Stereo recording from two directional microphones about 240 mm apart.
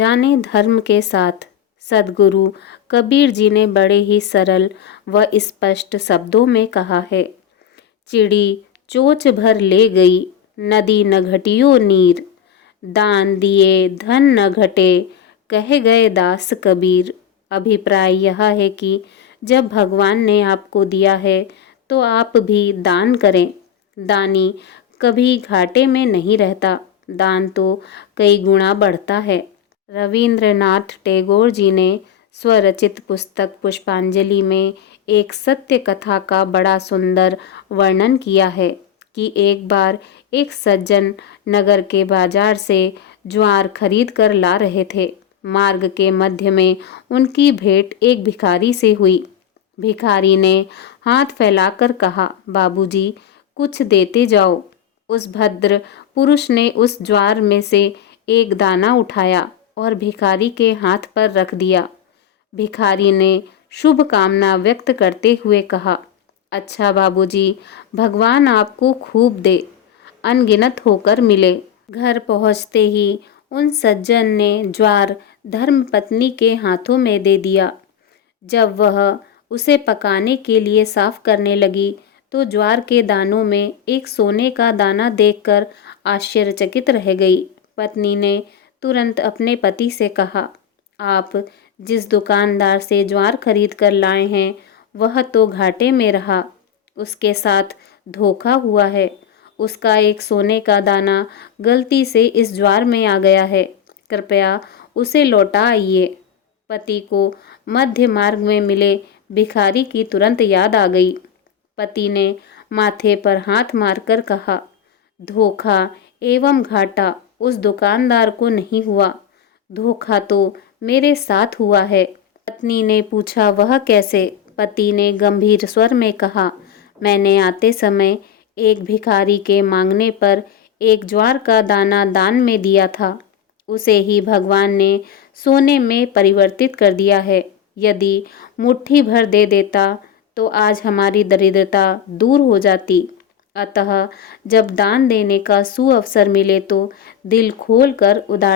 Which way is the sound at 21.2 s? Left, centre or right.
Left.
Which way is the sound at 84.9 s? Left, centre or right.
Left.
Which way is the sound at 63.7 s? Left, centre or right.
Left.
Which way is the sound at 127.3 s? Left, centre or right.
Left.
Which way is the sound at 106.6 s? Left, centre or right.
Left.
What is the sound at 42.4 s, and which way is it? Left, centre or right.
Speech, left.